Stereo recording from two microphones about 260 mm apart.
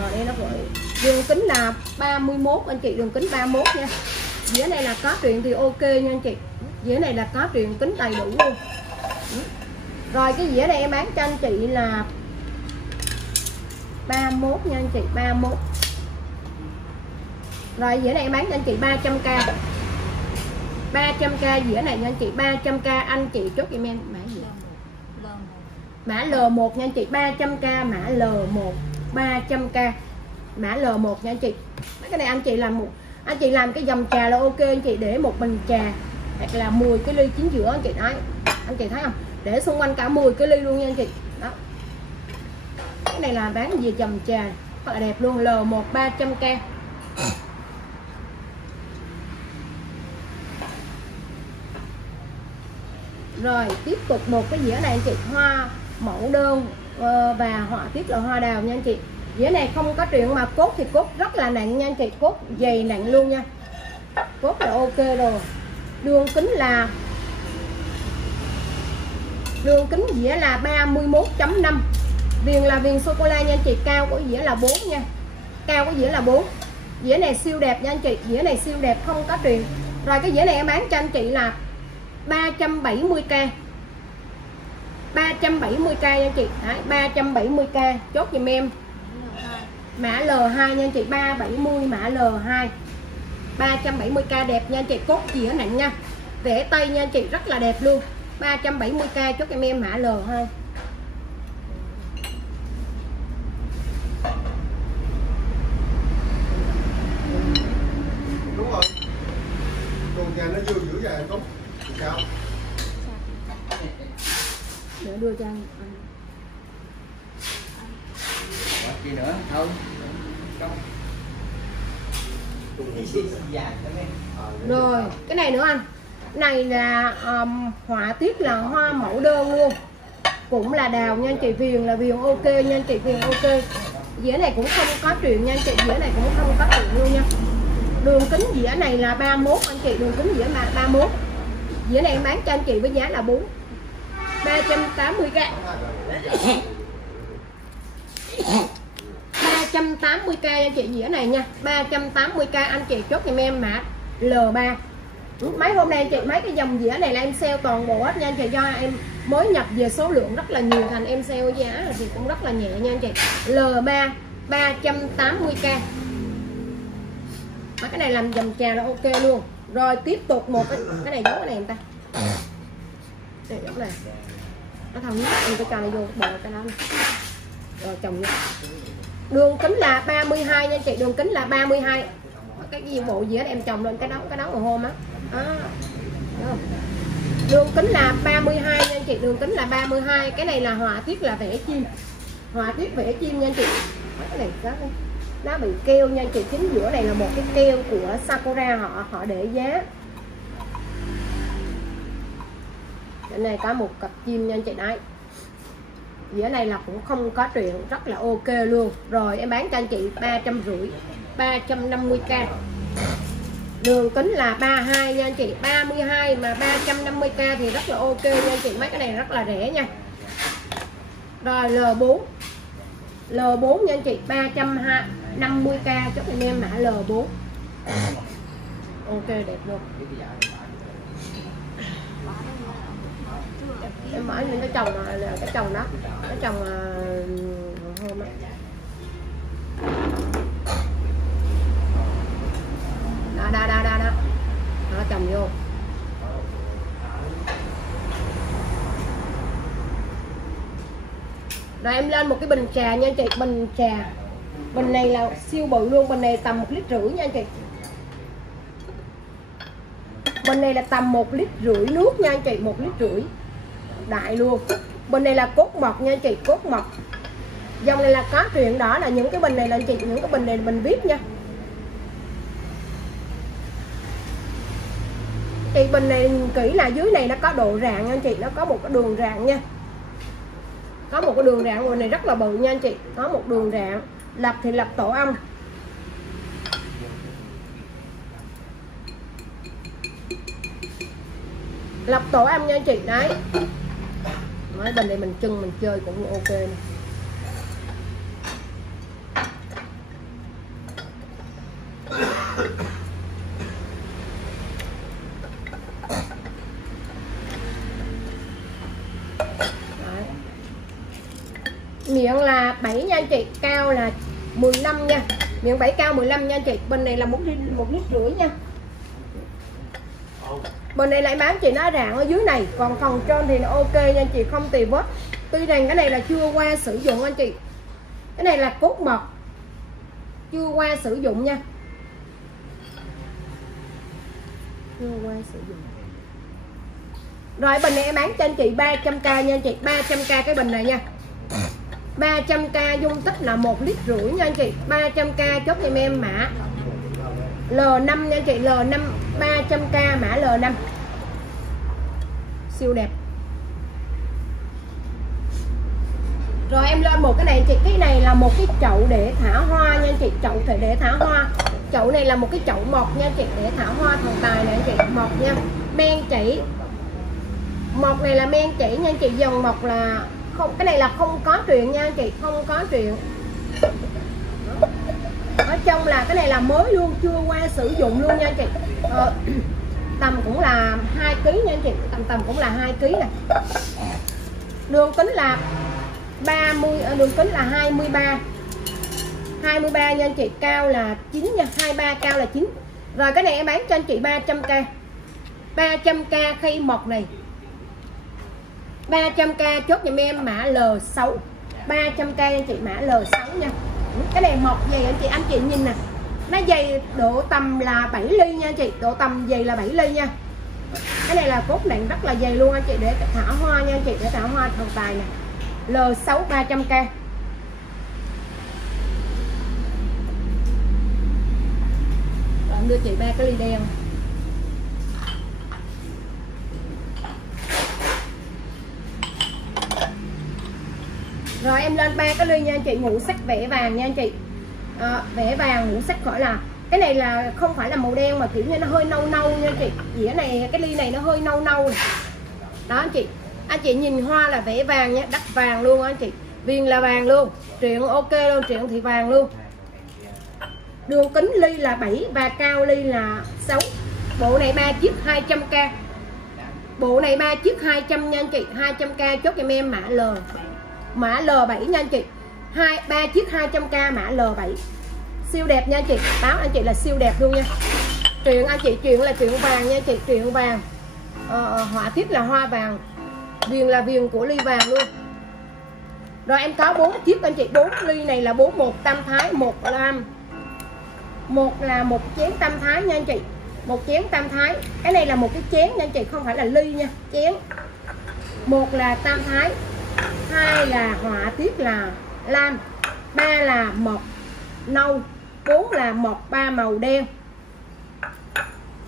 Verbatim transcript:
Đây nó gọi đường kính là ba mươi mốt anh chị, đường kính ba mươi mốt nha. Dĩa này là có truyền thì ok nha anh chị. Dĩa này là có truyền kính đầy đủ luôn. Rồi cái dĩa này em bán cho anh chị là ba mươi mốt nha anh chị, ba mươi mốt. Rồi dĩa này em bán cho anh chị ba trăm k. ba trăm k dĩa này nha anh chị, ba trăm k anh chị chốt giùm em mã gì? Mã L một nha anh chị, ba trăm k mã L một, ba trăm k mã L một nha anh chị. Mấy cái này anh chị làm một anh chị làm cái dòng trà là ok anh chị, để một bình trà hoặc là mười cái ly chính giữa anh chị đấy. Anh chị thấy không? Để xung quanh cả mười cái ly luôn nha anh chị. Đó. Cái này là bán về dòng trà rất là đẹp luôn, L một ba trăm k. Rồi tiếp tục một cái dĩa này anh chị, hoa mẫu đơn và họa tiết là hoa đào nha anh chị. Dĩa này không có chuyện mà cốt thì cốt rất là nặng nha anh chị, cốt dày nặng luôn nha, cốt là ok rồi. Đường kính là đường kính dĩa là ba mươi mốt chấm năm, viền là viền sô cô la nha anh chị, cao của dĩa là bốn nha, cao của dĩa là bốn. Dĩa này siêu đẹp nha anh chị, dĩa này siêu đẹp không có truyền. Rồi cái dĩa này em bán cho anh chị là ba trăm bảy mươi k, ba trăm bảy mươi k nha anh chị. Đấy, ba trăm bảy mươi k chốt giùm em mã L hai nha anh chị, ba trăm bảy mươi mã L hai, ba trăm bảy mươi k đẹp nha anh chị, cốt dĩa nặng nha, vẽ tay nha anh chị, rất là đẹp luôn. Ba trăm bảy mươi k chốt em em mã L hai. Đúng rồi, còn nhà nó vừa giữ dài tốt thì sao? Để đưa cho anh. Gì nữa không? Rồi cái này nữa anh, này là um, họa tiết là hoa mẫu đơn luôn, cũng là đào nha anh chị, viền là viền ok nha anh chị, viền ok. Dĩa này cũng không có chuyện nha anh chị, dĩa này cũng không có chuyện luôn nha. Đường kính dĩa này là ba mươi mốt anh chị, đường kính dĩa là ba mươi mốt. Dĩa này em bán cho anh chị với giá là bốn ba trăm tám mươi k, ba trăm tám mươi k anh chị, dĩa này nha, ba trăm tám mươi k anh chị chốt giùm em mã L ba. Mấy hôm nay anh chị, mấy cái dòng dĩa này là em sale toàn bộ hết nha anh chị, do em mới nhập về số lượng rất là nhiều, thành em sale giá thì cũng rất là nhẹ nha anh chị. L ba ba trăm tám mươi k. Mấy cái này làm dòng trà là ok luôn. Rồi tiếp tục một cái, cái này giống cái này người ta. Đây giống này. Nó thằng nhất em cái cài vô bò cái đó. Rồi chồng nha. Đường kính là ba mươi hai nha anh chị, đường kính là ba mươi hai. Cái gì bộ dĩa em chồng lên cái đó, cái đó hồi hôm á. Đó. Đường kính là ba mươi hai nha anh chị, đường kính là ba mươi hai. Cái này là họa tiết là vẽ chim, họa tiết vẽ chim nha anh chị. Cái này đó, nó bị keo nha anh chị, chính giữa này là một cái keo của Sakura, họ họ để giá. Cái này có một cặp chim nha anh chị đấy. Dĩa này là cũng không có chuyện, rất là ok luôn. Rồi em bán cho anh chị ba trăm rưỡi, ba trăm năm mươi k. Đường kính là ba mươi hai nha anh chị, ba mươi hai mà ba trăm năm mươi k thì rất là ok nha anh chị, mấy cái này rất là rẻ nha. Rồi L bốn, L bốn nha anh chị, ba trăm năm mươi k cho anh em mã L bốn. Ok đẹp luôn. Em mở lên cái chồng là cái chồng đó, cái chồng uh, hôm đó. Đó đó đó đó đó. Đó chồng vô. Rồi em lên một cái bình trà nha anh chị, bình trà. Bình này là siêu bự luôn, bình này tầm một lít rưỡi nha anh chị. Bên này là tầm một lít rưỡi nước nha anh chị, một lít rưỡi đại luôn. Bên này là cốt mật nha anh chị, cốt mật. Dòng này là có chuyện đó là những cái bình này là anh chị, những cái bình này là bình vip nha. Chị bình này kỹ là dưới này nó có độ rạn nha anh chị, nó có một cái đường rạn nha. Có một cái đường rạn, bình này rất là bự nha anh chị, có một đường rạn. Lập thì lập tổ ong. Lập tổ ong nha anh chị, đấy. Nói bình này mình chân mình chơi cũng ok này. Miệng là bảy nha anh chị, cao là mười lăm nha. Miệng bảy cao mười lăm nha anh chị. Bên này là một lít, một lít rưỡi nha. Bên này lại bán chị nó rạn ở dưới này, còn phần trên thì nó ok nha anh chị, không tì vết. Tuy rằng cái này là chưa qua sử dụng anh chị. Cái này là cốt mật, chưa qua sử dụng nha. Chưa qua sử dụng. Rồi bình này em bán cho anh chị ba trăm k nha anh chị, ba trăm k cái bình này nha. ba trăm k dung tích là một lít rưỡi nha anh chị. ba trăm k chốt giùm em mã L năm nha anh chị, L năm, ba trăm k mã L năm. Siêu đẹp. Rồi em lên một cái này anh chị, cái này là một cái chậu để thả hoa nha anh chị, chậu thể để thả hoa. Chậu này là một cái chậu mộc nha anh chị, để thả hoa thần tài này anh chị, mộc nha. Men chỉ. Mộc này là men chỉ nha anh chị, dòng mộc là không, cái này là không có chuyện nha anh chị, không có chuyện. Ở trong là cái này là mới luôn, chưa qua sử dụng luôn nha anh chị. Ờ, tầm cũng là hai ký nha anh chị, tầm tầm cũng là hai ký này. Đường kính là ba mươi, đường kính là hai mươi ba. hai mươi ba nha anh chị, cao là chín nha, hai mươi ba cao là chín. Rồi cái này em bán cho anh chị ba trăm k. ba trăm k khay mộc này. ba trăm k chốt giùm em mã L sáu. ba trăm k anh chị, mã L sáu nha. Cái này mộc dày anh chị, anh chị nhìn nè. Nó dày độ tầm là bảy ly nha anh chị, độ tầm dày là bảy ly nha. Cái này là cốt nặng rất là dày luôn anh chị, để thả hoa nha anh chị, để thả hoa thần tài nè. L sáu ba trăm k. Rồi em đưa chị ba cái ly đen. Rồi em lên ba cái ly nha anh chị, ngũ sắc vẽ vàng nha anh chị. À, vẽ vàng ngũ sắc, gọi là cái này là không phải là màu đen mà kiểu như nó hơi nâu nâu nha anh chị. Dĩa này, cái ly này nó hơi nâu nâu này. Đó anh chị. Anh chị nhìn hoa là vẽ vàng nha, đắt vàng luôn anh chị. Viền là vàng luôn, truyện ok luôn, truyện thì vàng luôn. Đường kính ly là bảy và cao ly là sáu. Bộ này ba chiếc hai trăm k. Bộ này ba chiếc hai trăm nha anh chị, hai trăm k chốt giùm em mã L. Mã L bảy nha anh chị. Hai ba chiếc hai trăm k mã L bảy. Siêu đẹp nha anh chị, báo anh chị là siêu đẹp luôn nha. Truyện anh chị, truyện là truyện vàng nha anh chị, truyện vàng. Ờ, họa tiết là hoa vàng. Viền là viền của ly vàng luôn. Rồi em có bốn chiếc anh chị, bốn ly này là bốn một tam thái, một là một là một chén tam thái nha anh chị. Một chén tam thái. Cái này là một cái chén nha anh chị, không phải là ly nha, chén. Một là tam thái, hai là họa tiết là lam, ba là mộc nâu, bốn là mộc ba màu đen.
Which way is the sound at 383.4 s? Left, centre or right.
Centre.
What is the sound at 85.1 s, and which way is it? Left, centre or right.
A woman's voice, centre.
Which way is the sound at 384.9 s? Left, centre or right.
Centre.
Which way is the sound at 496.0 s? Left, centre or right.
Centre.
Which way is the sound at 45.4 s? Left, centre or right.
Centre.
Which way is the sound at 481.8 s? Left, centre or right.
Centre.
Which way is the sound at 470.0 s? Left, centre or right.
Centre.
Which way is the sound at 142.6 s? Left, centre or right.
Centre.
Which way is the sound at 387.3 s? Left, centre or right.
Centre.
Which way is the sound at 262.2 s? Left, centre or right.
Centre.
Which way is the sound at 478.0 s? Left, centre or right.
Centre.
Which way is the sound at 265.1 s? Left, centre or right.
Centre.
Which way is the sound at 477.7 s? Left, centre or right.
Centre.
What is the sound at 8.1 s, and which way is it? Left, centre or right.
A woman's voice, centre.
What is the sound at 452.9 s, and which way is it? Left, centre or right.
Speech, centre.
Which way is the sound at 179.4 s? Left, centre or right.
Centre.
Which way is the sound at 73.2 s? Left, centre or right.
Centre.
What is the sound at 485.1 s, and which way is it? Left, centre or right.
A woman's voice, centre.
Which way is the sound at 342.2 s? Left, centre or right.
Centre.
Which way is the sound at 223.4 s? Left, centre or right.
Centre.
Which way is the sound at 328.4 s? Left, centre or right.
Centre.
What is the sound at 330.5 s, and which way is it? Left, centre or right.
A woman's voice, centre.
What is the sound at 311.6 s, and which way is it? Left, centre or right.
Dishes, centre.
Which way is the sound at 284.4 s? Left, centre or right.
Centre.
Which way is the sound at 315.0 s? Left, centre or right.
Centre.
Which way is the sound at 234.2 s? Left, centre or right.
Centre.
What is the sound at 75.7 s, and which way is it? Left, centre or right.
A woman's voice, centre.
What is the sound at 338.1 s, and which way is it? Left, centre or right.
A woman's voice, centre.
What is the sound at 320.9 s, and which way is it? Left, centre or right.
A woman's voice, centre.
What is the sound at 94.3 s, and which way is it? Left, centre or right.
A woman's voice, centre.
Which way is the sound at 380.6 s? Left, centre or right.
Centre.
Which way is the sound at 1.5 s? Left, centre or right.
Centre.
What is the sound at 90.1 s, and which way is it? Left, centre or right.
A woman's voice, centre.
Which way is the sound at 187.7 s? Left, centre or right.
Centre.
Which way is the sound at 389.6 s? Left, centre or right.
Centre.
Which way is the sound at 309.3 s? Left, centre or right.
Centre.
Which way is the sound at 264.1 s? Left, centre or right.
Centre.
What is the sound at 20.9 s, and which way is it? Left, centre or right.
A woman's voice, centre.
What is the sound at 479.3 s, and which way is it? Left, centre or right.
Speech, centre.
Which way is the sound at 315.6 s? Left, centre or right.
Centre.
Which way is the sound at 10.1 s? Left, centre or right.
Centre.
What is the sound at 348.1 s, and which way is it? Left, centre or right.
A woman's voice, centre.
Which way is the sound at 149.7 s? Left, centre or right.
Centre.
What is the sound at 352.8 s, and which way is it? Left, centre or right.
A woman's voice, centre.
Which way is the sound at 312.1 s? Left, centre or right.
Centre.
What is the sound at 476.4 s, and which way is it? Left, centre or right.
A woman's voice, centre.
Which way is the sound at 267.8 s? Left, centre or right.
Centre.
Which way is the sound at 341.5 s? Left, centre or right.
Centre.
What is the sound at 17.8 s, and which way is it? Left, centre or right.
A woman's voice, centre.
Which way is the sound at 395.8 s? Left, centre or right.
Centre.